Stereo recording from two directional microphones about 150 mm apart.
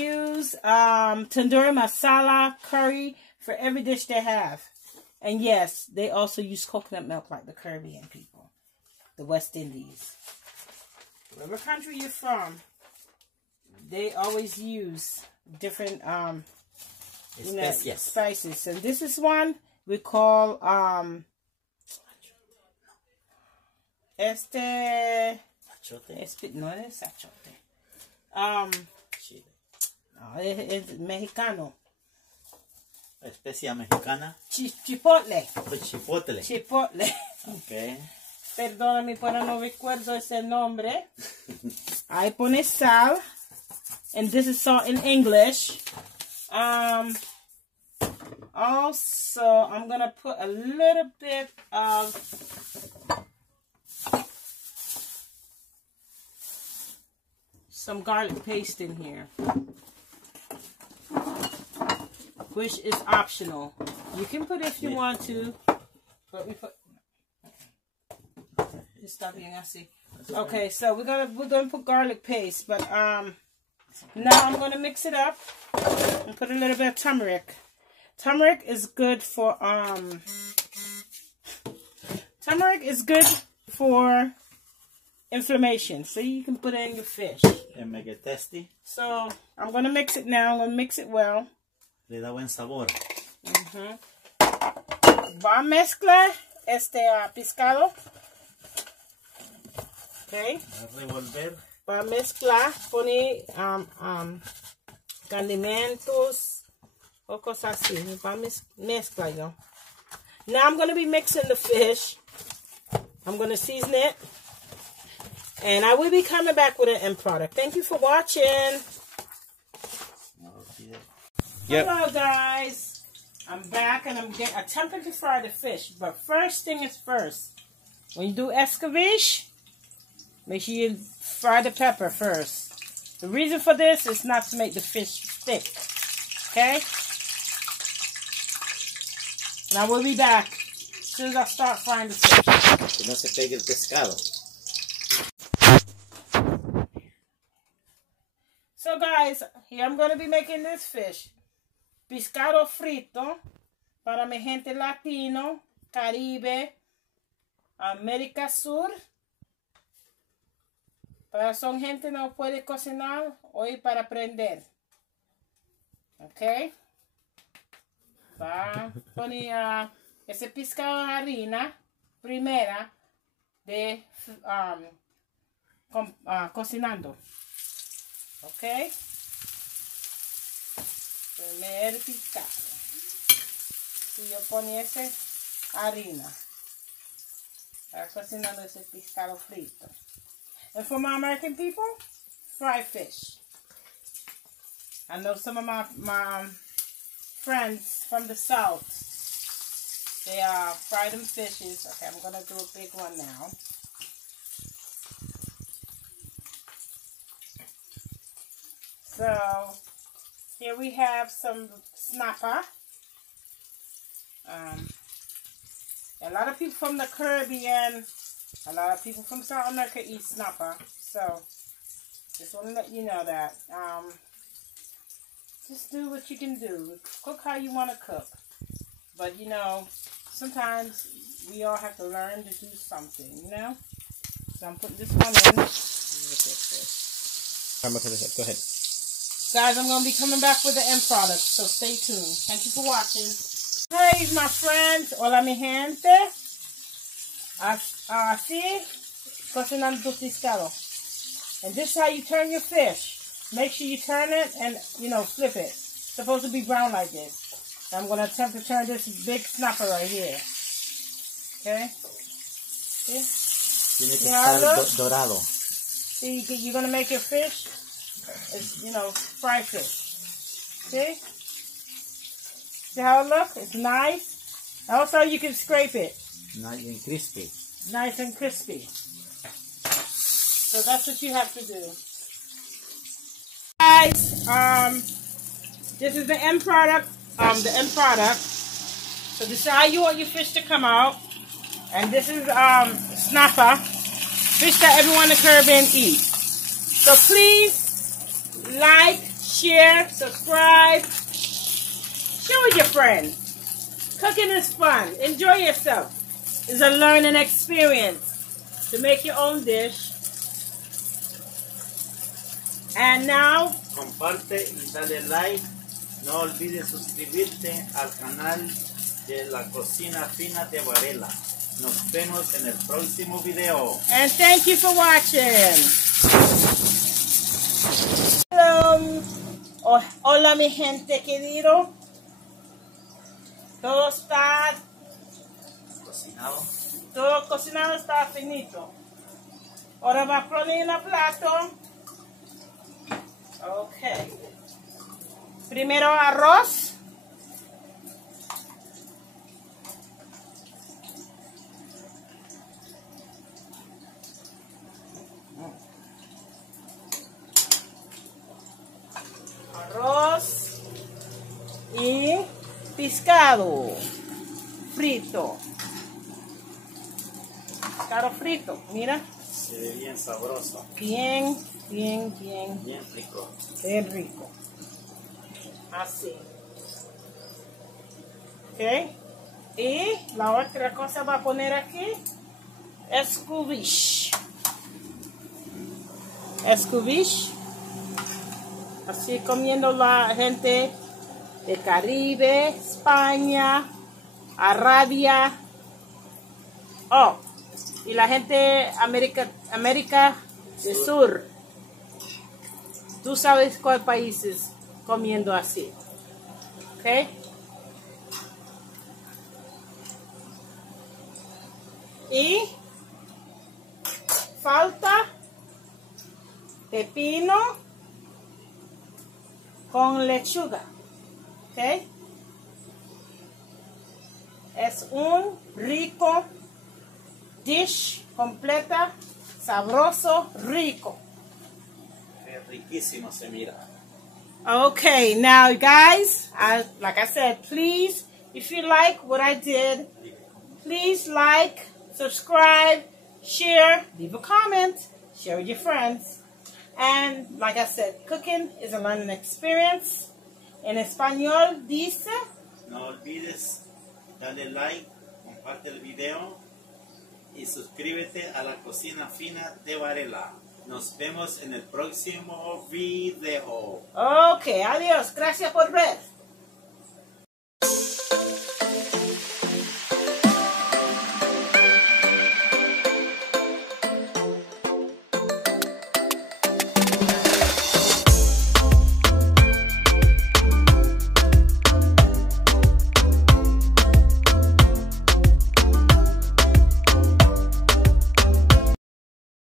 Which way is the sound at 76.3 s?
55° left (ahead or behind).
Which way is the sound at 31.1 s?
45° left (ahead or behind).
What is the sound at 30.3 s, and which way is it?
Speech, 55° left (ahead or behind).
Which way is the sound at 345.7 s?
5° right (ahead or behind).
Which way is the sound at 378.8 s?
5° right (ahead or behind).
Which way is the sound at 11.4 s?
45° left (ahead or behind).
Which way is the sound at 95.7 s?
55° left (ahead or behind).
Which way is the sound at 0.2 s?
50° left (ahead or behind).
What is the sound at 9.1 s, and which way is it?
Speech, 55° left (ahead or behind).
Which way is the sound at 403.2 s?
5° right (ahead or behind).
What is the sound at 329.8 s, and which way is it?
Speech, 25° right (ahead or behind).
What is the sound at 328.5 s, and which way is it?
Child singing, 20° right (ahead or behind).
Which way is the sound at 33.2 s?
40° left (ahead or behind).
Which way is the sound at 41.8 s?
30° left (ahead or behind).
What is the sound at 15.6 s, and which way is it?
Speech, 55° left (ahead or behind).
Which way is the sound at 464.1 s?
5° left (ahead or behind).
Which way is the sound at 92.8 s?
35° left (ahead or behind).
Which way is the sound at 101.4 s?
35° left (ahead or behind).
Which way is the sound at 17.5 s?
45° left (ahead or behind).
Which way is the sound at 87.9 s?
40° left (ahead or behind).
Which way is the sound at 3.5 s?
45° left (ahead or behind).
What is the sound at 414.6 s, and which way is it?
A woman's voice, 15° left (ahead or behind).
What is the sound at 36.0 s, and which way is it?
Speech, 45° left (ahead or behind).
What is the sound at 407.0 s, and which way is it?
Speech, 20° right (ahead or behind).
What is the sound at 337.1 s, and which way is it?
Speech, 10° right (ahead or behind).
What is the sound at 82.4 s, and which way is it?
Speech, 50° left (ahead or behind).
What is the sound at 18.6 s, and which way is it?
Speech, 60° left (ahead or behind).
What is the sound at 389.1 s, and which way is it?
A woman's voice, 30° right (ahead or behind).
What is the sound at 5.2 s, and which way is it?
Speech, 55° left (ahead or behind).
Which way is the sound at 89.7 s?
55° left (ahead or behind).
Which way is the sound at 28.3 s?
50° left (ahead or behind).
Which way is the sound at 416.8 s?
10° left (ahead or behind).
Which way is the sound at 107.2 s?
40° left (ahead or behind).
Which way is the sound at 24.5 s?
50° left (ahead or behind).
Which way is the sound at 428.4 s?
15° left (ahead or behind).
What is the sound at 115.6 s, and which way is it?
Speech, 50° left (ahead or behind).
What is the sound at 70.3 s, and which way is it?
Speech, 45° left (ahead or behind).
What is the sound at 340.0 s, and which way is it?
Speech, 20° right (ahead or behind).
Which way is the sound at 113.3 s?
45° left (ahead or behind).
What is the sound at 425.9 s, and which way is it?
A woman's voice, 15° left (ahead or behind).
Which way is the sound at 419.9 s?
15° left (ahead or behind).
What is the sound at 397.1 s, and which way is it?
A woman's voice, 15° right (ahead or behind).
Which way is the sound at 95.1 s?
35° left (ahead or behind).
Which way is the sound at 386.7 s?
40° right (ahead or behind).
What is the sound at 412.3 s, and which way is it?
A woman's voice, 30° right (ahead or behind).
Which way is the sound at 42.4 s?
55° left (ahead or behind).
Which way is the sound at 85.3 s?
60° left (ahead or behind).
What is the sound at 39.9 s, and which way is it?
Speech, 25° left (ahead or behind).